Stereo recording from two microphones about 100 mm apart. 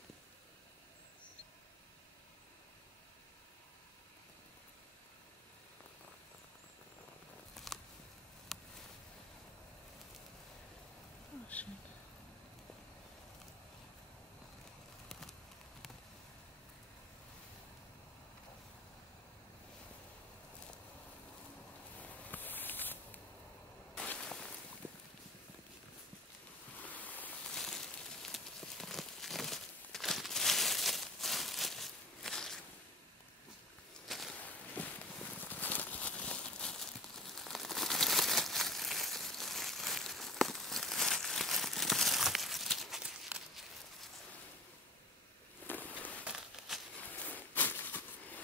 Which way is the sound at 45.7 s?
15° left (ahead or behind).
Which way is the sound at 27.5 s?
5° left (ahead or behind).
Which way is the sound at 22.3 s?
20° left (ahead or behind).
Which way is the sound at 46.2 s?
5° right (ahead or behind).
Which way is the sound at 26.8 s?
15° left (ahead or behind).